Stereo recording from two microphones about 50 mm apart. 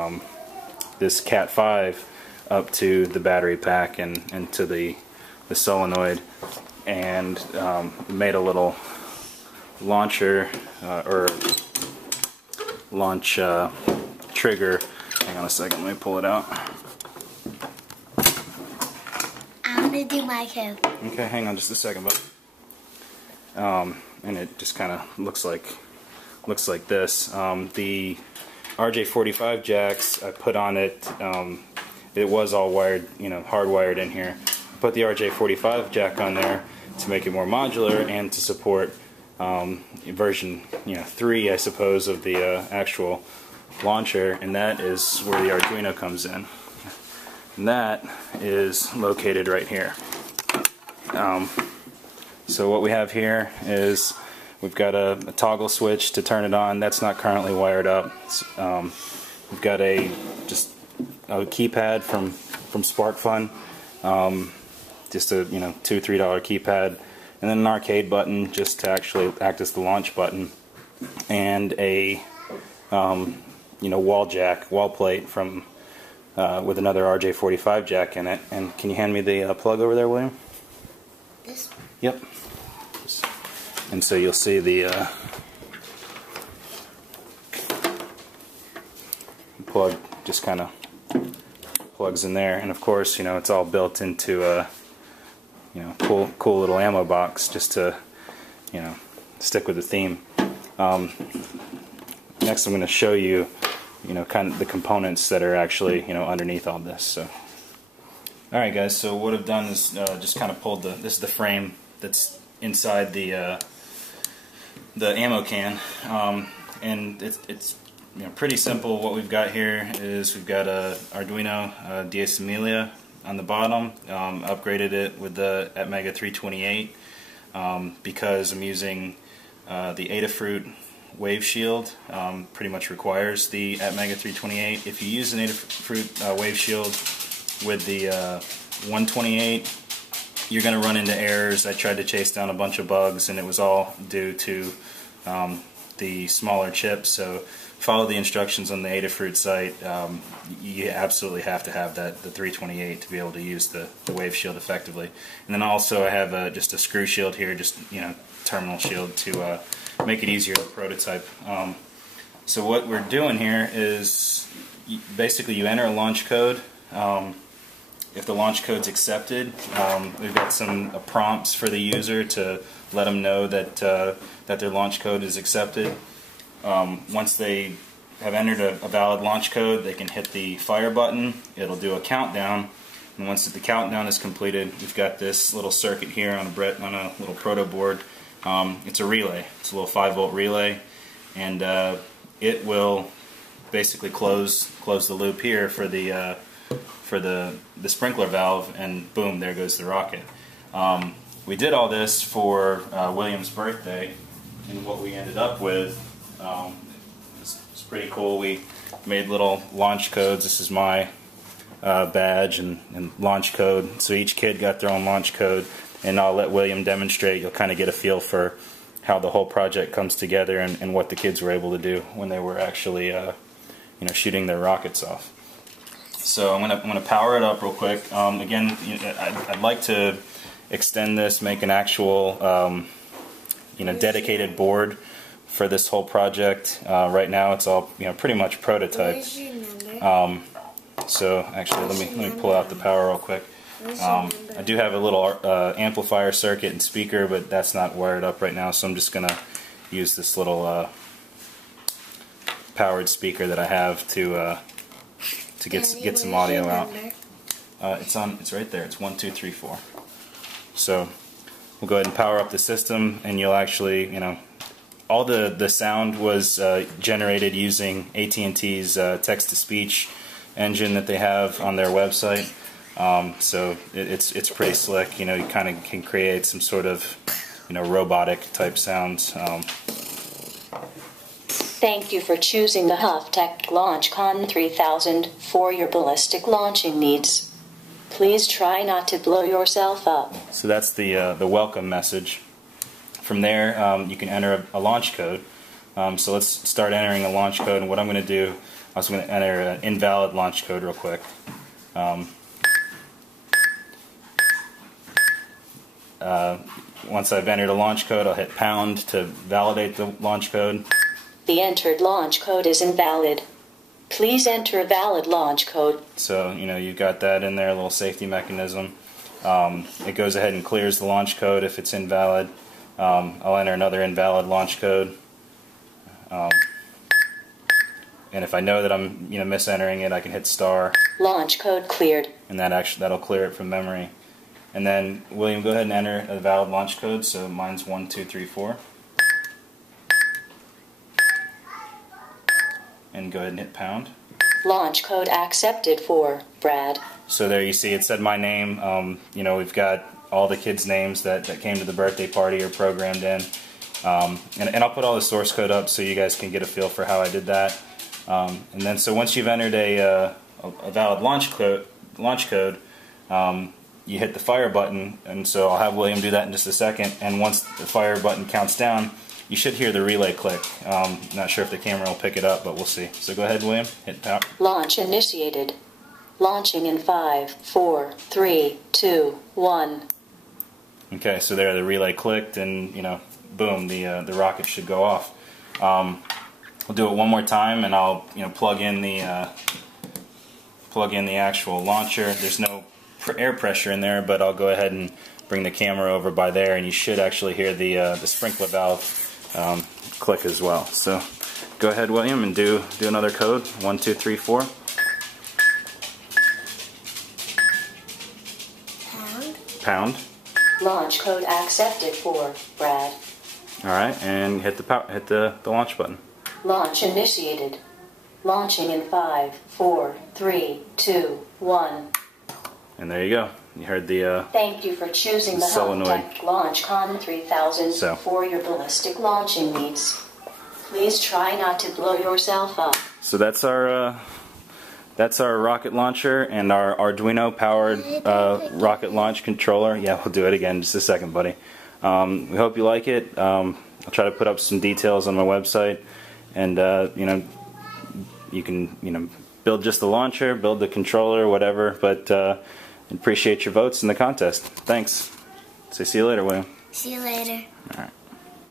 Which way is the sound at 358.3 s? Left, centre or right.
Right.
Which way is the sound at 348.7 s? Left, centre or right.
Centre.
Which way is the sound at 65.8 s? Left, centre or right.
Centre.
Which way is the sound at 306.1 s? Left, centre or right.
Right.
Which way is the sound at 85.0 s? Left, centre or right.
Right.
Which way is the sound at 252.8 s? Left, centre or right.
Right.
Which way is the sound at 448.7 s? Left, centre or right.
Centre.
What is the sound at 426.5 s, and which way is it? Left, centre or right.
A woman's voice, left.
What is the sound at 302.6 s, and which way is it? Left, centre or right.
Beep, centre.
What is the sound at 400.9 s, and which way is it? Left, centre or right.
Speech, right.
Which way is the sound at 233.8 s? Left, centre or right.
Right.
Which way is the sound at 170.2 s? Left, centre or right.
Centre.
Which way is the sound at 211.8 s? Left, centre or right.
Right.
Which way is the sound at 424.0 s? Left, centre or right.
Centre.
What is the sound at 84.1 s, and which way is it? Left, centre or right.
Speech, right.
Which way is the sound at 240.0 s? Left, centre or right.
Centre.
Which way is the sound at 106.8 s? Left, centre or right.
Right.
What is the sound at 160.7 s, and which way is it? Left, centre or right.
Speech, centre.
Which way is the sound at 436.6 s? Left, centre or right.
Centre.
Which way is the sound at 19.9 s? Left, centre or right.
Centre.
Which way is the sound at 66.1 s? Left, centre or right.
Centre.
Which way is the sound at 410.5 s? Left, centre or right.
Left.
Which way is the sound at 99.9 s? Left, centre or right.
Centre.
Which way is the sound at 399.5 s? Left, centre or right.
Right.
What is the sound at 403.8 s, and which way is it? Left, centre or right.
Speech, centre.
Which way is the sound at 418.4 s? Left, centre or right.
Left.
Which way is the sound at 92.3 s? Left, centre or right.
Centre.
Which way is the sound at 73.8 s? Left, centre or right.
Right.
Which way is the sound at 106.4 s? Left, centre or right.
Right.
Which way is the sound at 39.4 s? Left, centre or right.
Centre.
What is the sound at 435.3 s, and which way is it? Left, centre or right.
Speech, right.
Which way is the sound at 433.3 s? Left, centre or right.
Right.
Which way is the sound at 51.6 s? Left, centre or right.
Right.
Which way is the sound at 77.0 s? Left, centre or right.
Right.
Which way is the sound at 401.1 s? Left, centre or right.
Right.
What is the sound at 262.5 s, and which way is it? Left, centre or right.
Speech, right.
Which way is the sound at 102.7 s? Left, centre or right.
Centre.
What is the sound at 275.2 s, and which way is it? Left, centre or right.
Speech, right.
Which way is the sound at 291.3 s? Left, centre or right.
Right.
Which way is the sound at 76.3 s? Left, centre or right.
Right.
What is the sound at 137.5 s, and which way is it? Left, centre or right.
Bird, centre.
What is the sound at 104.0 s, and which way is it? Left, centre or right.
Speech, right.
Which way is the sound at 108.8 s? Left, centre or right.
Centre.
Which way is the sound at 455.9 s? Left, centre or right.
Right.